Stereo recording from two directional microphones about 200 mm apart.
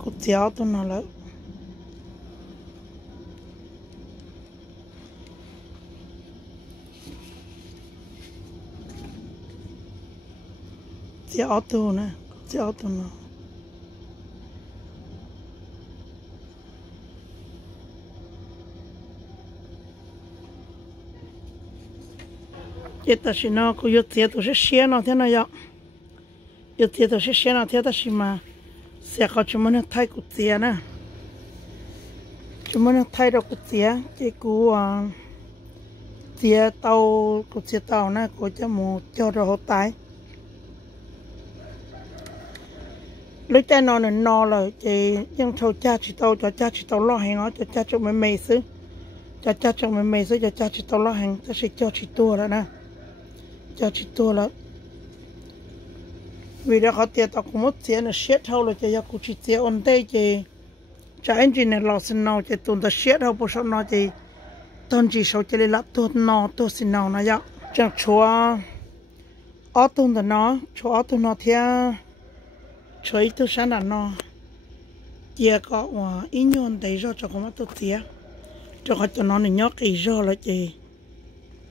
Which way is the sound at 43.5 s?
15° left (ahead or behind).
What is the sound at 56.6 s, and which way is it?
Speech, 15° left (ahead or behind).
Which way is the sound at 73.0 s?
25° left (ahead or behind).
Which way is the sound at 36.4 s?
15° left (ahead or behind).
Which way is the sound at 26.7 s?
10° left (ahead or behind).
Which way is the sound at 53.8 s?
20° left (ahead or behind).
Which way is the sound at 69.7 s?
20° left (ahead or behind).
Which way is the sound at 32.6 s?
15° left (ahead or behind).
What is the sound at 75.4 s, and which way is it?
Speech, 30° left (ahead or behind).